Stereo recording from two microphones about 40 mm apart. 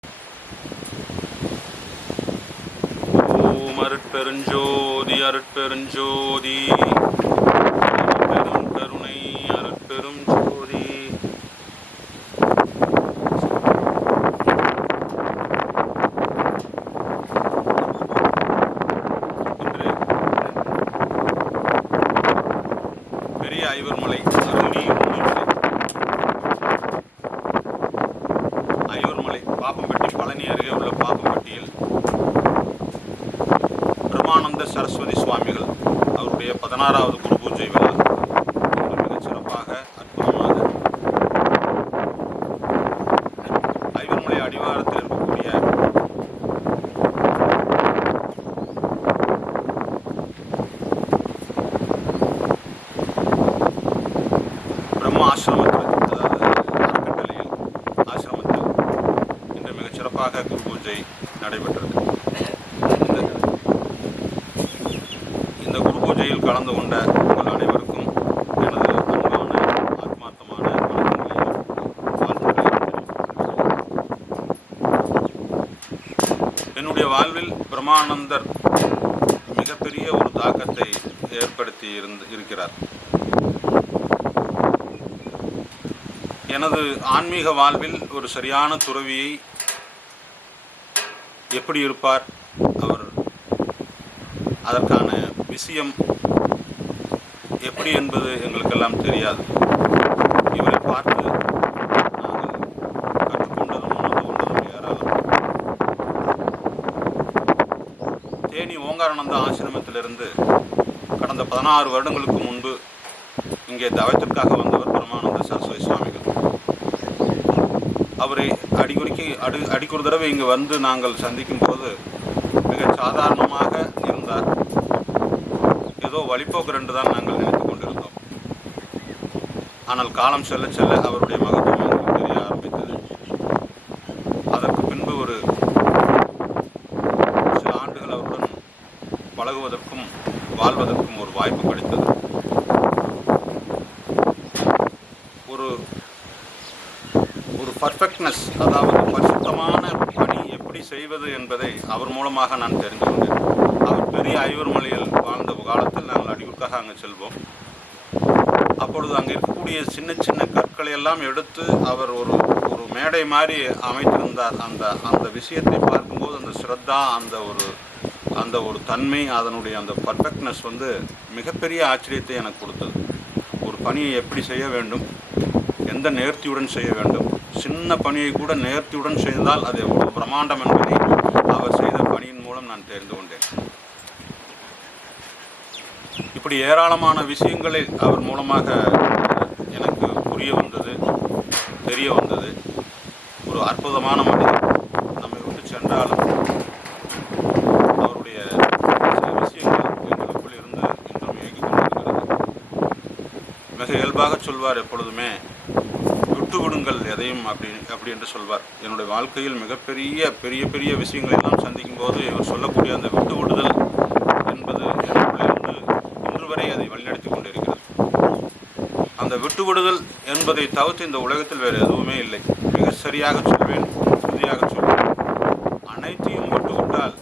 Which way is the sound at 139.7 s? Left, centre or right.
Right.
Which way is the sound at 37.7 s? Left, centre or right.
Left.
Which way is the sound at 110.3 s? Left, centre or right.
Left.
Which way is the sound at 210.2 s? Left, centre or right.
Centre.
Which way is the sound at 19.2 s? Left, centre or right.
Right.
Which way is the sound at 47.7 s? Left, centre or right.
Right.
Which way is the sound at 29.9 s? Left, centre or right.
Right.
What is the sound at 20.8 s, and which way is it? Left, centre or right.
Vehicle, left.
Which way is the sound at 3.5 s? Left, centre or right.
Right.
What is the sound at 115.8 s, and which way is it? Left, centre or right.
Boat, centre.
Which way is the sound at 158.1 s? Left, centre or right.
Left.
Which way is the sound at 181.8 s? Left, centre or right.
Centre.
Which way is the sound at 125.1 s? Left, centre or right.
Right.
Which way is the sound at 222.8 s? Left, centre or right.
Centre.